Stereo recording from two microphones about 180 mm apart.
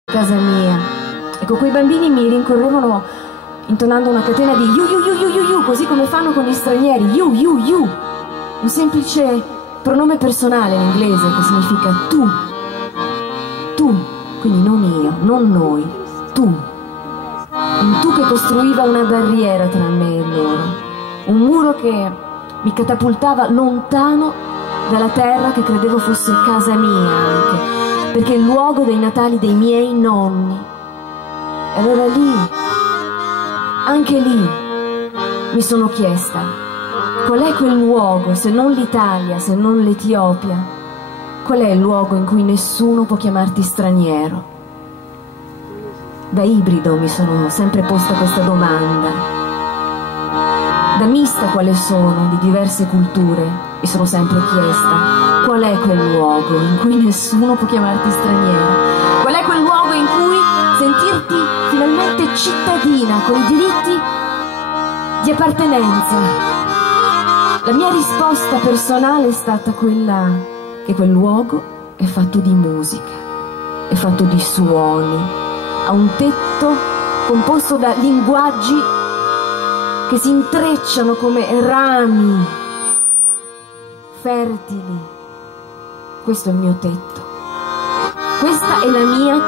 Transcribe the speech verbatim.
casa mia. Ecco, quei bambini mi rincorrevano intonando una catena di you, you, you, you, you, you, così come fanno con gli stranieri, you, you, you. Un semplice pronome personale in inglese che significa tu. Tu, quindi non io, non noi, tu. Un tu che costruiva una barriera tra me e loro. Un muro che mi catapultava lontano dalla terra che credevo fosse casa mia anche, perché è il luogo dei natali dei miei nonni. E allora lì, anche lì, mi sono chiesta, qual è quel luogo, se non l'Italia, se non l'Etiopia? Qual è il luogo in cui nessuno può chiamarti straniero? Da ibrido mi sono sempre posta questa domanda. Da mista quale sono, di diverse culture, mi sono sempre chiesta, qual è quel luogo in cui nessuno può chiamarti straniero? Qual è quel luogo in cui sentirti finalmente cittadina, con i diritti di appartenenza? La mia risposta personale è stata quella che quel luogo è fatto di musica, è fatto di suoni, ha un tetto composto da linguaggi che si intrecciano come rami fertili. Questo è il mio tetto, questa è la mia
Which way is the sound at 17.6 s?
35° left (ahead or behind).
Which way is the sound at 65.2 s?
35° left (ahead or behind).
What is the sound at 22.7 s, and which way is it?
Speech, 35° left (ahead or behind).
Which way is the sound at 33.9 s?
35° left (ahead or behind).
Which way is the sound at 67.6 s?
35° left (ahead or behind).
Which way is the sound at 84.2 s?
35° left (ahead or behind).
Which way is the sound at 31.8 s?
35° left (ahead or behind).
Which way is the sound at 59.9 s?
35° left (ahead or behind).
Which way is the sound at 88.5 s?
35° left (ahead or behind).